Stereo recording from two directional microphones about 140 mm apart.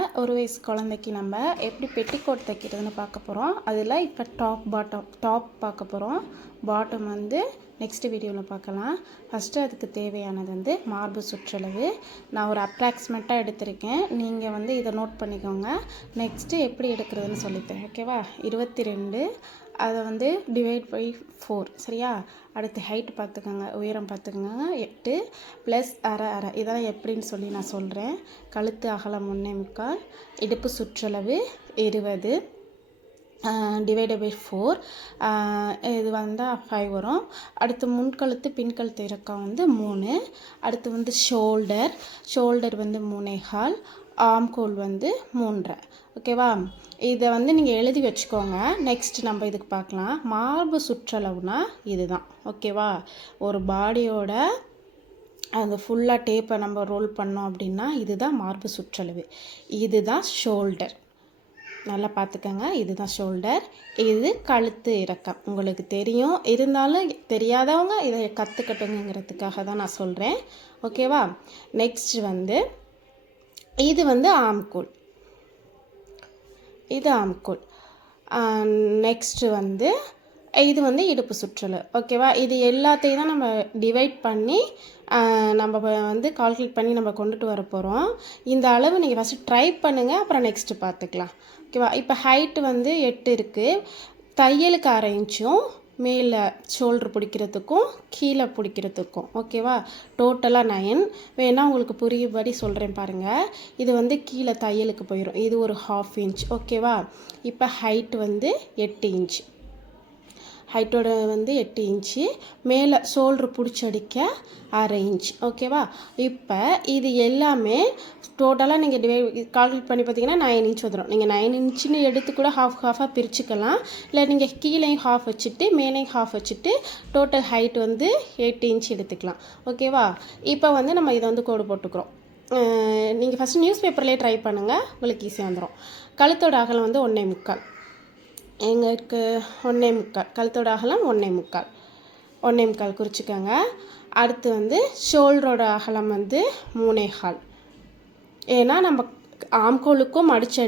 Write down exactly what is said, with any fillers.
ஒரு வயசு குழந்தைக்கு நம்ம எப்படி பெட்டிக்கோட் தைக்கிறதுன்னு பார்க்க போகிறோம். அதில் இப்போ டாப் பாட்டம் டாப் பார்க்க போகிறோம். பாட்டம் வந்து நெக்ஸ்ட் வீடியோவில் பார்க்கலாம். ஃபஸ்ட்டு அதுக்கு தேவையானது வந்து மார்பு சுற்றளவு நான் ஒரு அப்ராக்சிமேட்டாக எடுத்திருக்கேன். நீங்கள் வந்து இதை நோட் பண்ணிக்கோங்க. நெக்ஸ்ட்டு எப்படி எடுக்கிறதுன்னு சொல்லித்தரேன், ஓகேவா? இருபத்தி ரெண்டு அதை வந்து டிவைட் பை ஃபோர், சரியா? அடுத்து ஹைட் பார்த்துக்கோங்க, உயரம் பார்த்துக்கோங்க, எட்டு ப்ளஸ் அரை அரை இதெல்லாம் எப்படின்னு சொல்லி நான் சொல்கிறேன். கழுத்து அகலம் ஒன்றே முக்கால், இடுப்பு சுற்றளவு இருபது டிவைட் பை ஃபோர், இது வந்தால் ஃபைவ் வரும். அடுத்து முன்கழுத்து பின்கழுத்து இறக்கம் வந்து மூணு. அடுத்து வந்து ஷோல்டர் ஷோல்டர் வந்து மூணேகால், ஆம்கோல் வந்து மூன்றரை, ஓகேவா? இதை வந்து நீங்கள் எழுதி வச்சுக்கோங்க. நெக்ஸ்ட் நம்ம இதுக்கு பார்க்கலாம். மார்பு சுற்றளவுனா இதுதான், ஓகேவா? ஒரு பாடியோட அந்த ஃபுல்லாக டேப்பை நம்ம ரோல் பண்ணோம் அப்படின்னா இதுதான் மார்பு சுற்றளவு. இதுதான் ஷோல்டர், நல்லா பார்த்துக்கோங்க. இதுதான் ஷோல்டர், இது கழுத்து இறக்கம். உங்களுக்கு தெரியும், இருந்தாலும் தெரியாதவங்க இதை கற்றுக்கட்டுங்கிறதுக்காக தான் நான் சொல்கிறேன், ஓகேவா? நெக்ஸ்ட் வந்து இது வந்து ஆம்கோல், இது ஆம்கோல். நெக்ஸ்ட்டு வந்து இது வந்து இடுப்பு சுற்றளவு, ஓகேவா? இது எல்லாத்தையும் தான் நம்ம டிவைட் பண்ணி நம்ம வந்து கால்குலேட் பண்ணி நம்ம கொண்டுட்டு வர போகிறோம். இந்த அளவு நீங்கள் ஃபஸ்ட்டு ட்ரை பண்ணுங்கள், அப்புறம் நெக்ஸ்ட்டு பார்த்துக்கலாம், ஓகேவா? இப்போ ஹைட்டு வந்து எட்டு இருக்குது. தையலுக்கு அரை இன்ச்சும் மேலே ஷோல்டர் பிடிக்கிறதுக்கும் கீழே பிடிக்கிறதுக்கும், ஓகேவா? டோட்டலாக நயன். வேணால் உங்களுக்கு புரியும்படி சொல்கிறேன் பாருங்கள். இது வந்து கீழே தையலுக்கு போயிடும், இது ஒரு ஹாஃப் இன்ச், ஓகேவா? இப்போ ஹைட் வந்து எட்டு இன்ச், ஹைட்டோட வந்து எட்டு இன்ச்சு, மேலே ஷோல்டர் பிடிச்சடிக்க அரை இன்ச், ஓகேவா? இப்போ இது எல்லாமே டோட்டலாக நீங்கள் டிவை கால்குலேட் பண்ணி பார்த்தீங்கன்னா நைன் இன்ச் வந்துடும். நீங்கள் நைன் இன்ச்சுன்னு எடுத்து கூட ஹாஃப் ஹாஃபாக பிரிச்சுக்கலாம். இல்லை நீங்கள் கீழேயும் ஹாஃப் வச்சுட்டு மேலேயும் ஹாஃப் வச்சுட்டு டோட்டல் ஹைட் வந்து எட்டு இன்ச் எடுத்துக்கலாம், ஓகேவா? இப்போ வந்து நம்ம இதை வந்து கோடு போட்டுக்கிறோம். நீங்கள் ஃபஸ்ட்டு நியூஸ் பேப்பர்லேயே ட்ரை பண்ணுங்கள், உங்களுக்கு ஈஸியாக வந்துடும். கழுத்தோட அகலம் வந்து ஒன்றே முக்கால், எங்களுக்கு ஒன்றே முக்கால் கழுத்தோட அகலம் ஒன்றே முக்கால் ஒன்றே முக்கால் குறிச்சிக்கோங்க. அடுத்து வந்து ஷோல்டரோட அகலம் வந்து மூணே கால். ஏன்னா நம்ம ஆம்கோலுக்கும் மடிச்சு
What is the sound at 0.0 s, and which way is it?
A woman's voice, 30° right (ahead or behind).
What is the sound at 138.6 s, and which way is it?
A woman's voice, 30° right (ahead or behind).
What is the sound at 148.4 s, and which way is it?
A woman's voice, 30° right (ahead or behind).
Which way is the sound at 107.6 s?
35° right (ahead or behind).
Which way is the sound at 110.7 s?
30° right (ahead or behind).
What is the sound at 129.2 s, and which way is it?
A woman's voice, 30° right (ahead or behind).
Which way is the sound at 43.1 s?
25° right (ahead or behind).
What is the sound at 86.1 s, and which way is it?
A woman's voice, 30° right (ahead or behind).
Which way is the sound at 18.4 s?
25° right (ahead or behind).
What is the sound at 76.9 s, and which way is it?
A woman's voice, 30° right (ahead or behind).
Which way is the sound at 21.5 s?
25° right (ahead or behind).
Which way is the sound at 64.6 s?
35° right (ahead or behind).